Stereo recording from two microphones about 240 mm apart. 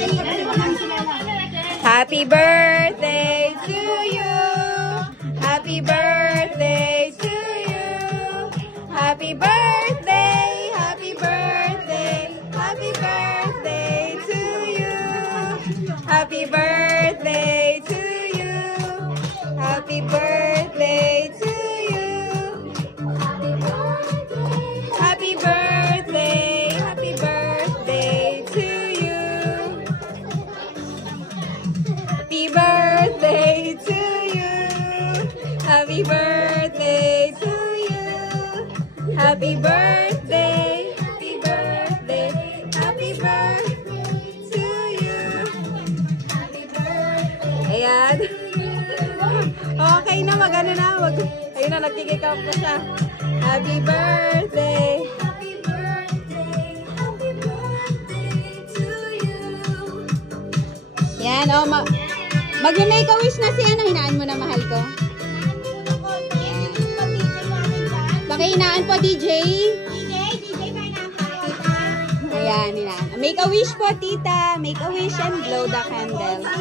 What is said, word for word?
Happy birthday to you. Happy birthday to you. Happy birthday, happy birthday, happy birthday to you. Happy birthday to you. Happy birthday to you. Happy birthday, happy birthday to you. Happy birthday to you. Happy birthday to you. Happy birthday, happy birthday, happy birthday to you. Happy birthday. Ayan. Okay na, mag-ano na. Mag Ayun na, nagkikikap na siya. Happy birthday. Happy birthday. Happy birthday to you. Yan, o. Oh, ma Mag-make a wish na si ano. Hinaan mo na, mahal ko. Yan. Pakihinaan po, D J. D J, D J pa hinaan. Ayan, hinaan. Make a wish po, tita. Make a wish and blow the candle.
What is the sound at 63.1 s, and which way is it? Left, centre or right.
Speech, centre.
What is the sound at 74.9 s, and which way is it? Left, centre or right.
Speech, centre.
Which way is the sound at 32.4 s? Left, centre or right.
Centre.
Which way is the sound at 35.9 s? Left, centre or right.
Centre.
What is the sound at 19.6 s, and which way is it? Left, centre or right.
Music, centre.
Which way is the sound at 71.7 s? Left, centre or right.
Centre.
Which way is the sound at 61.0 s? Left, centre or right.
Centre.